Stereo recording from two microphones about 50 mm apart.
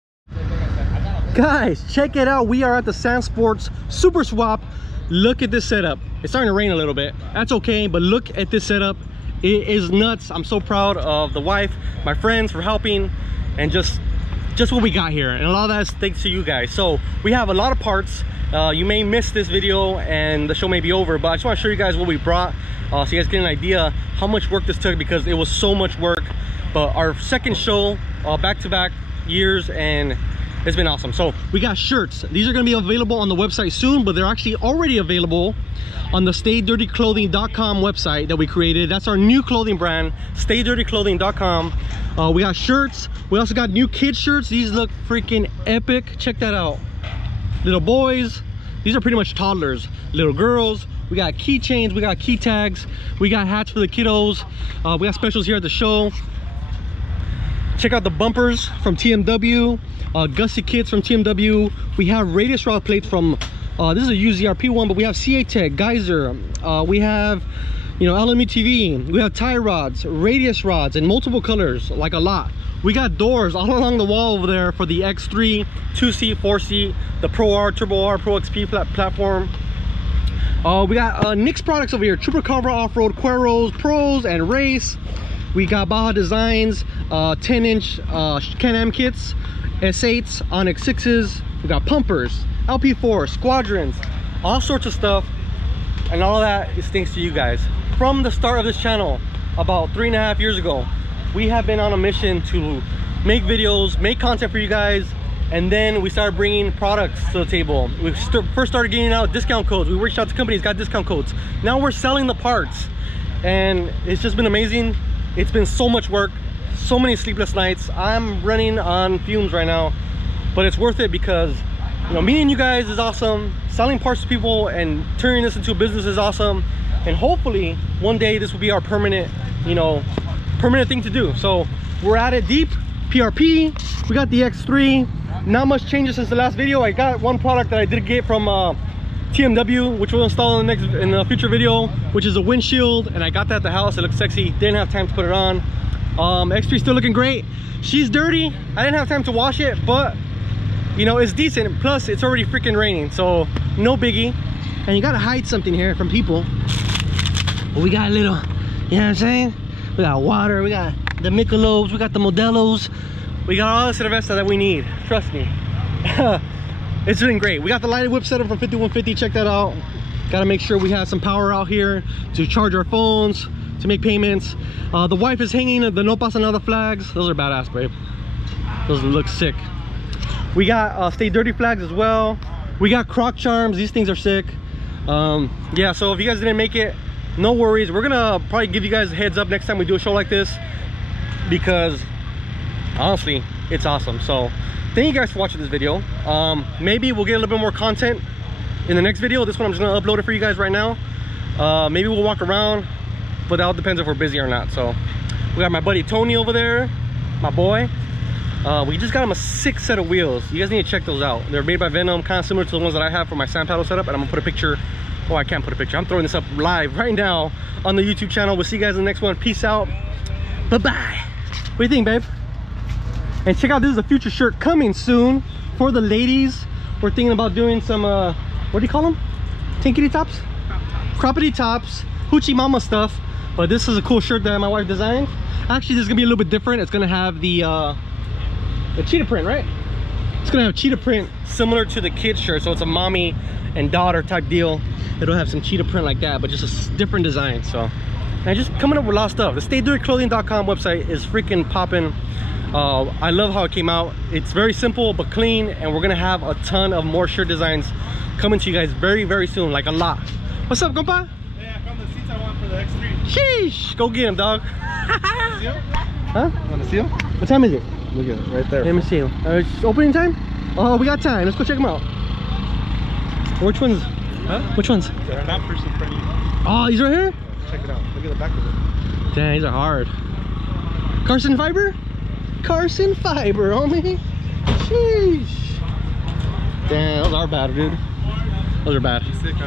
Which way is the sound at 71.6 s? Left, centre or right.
Right.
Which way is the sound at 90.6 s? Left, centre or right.
Right.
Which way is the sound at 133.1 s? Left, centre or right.
Right.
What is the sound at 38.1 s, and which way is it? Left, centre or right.
Speech, right.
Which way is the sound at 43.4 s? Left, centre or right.
Right.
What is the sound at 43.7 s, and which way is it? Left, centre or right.
Speech, right.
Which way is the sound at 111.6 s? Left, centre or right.
Right.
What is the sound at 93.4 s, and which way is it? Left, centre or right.
Speech, right.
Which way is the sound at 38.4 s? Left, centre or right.
Right.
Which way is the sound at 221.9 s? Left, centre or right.
Centre.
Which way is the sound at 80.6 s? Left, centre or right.
Right.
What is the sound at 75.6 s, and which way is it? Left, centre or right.
Speech, right.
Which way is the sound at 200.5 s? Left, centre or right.
Right.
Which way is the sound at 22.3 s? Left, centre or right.
Right.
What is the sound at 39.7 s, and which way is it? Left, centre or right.
Speech, right.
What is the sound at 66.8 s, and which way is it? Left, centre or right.
Speech, right.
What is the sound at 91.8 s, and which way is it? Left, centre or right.
Speech, right.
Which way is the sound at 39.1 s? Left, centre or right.
Right.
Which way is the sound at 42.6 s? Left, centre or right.
Right.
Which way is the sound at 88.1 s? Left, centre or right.
Centre.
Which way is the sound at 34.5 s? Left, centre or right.
Right.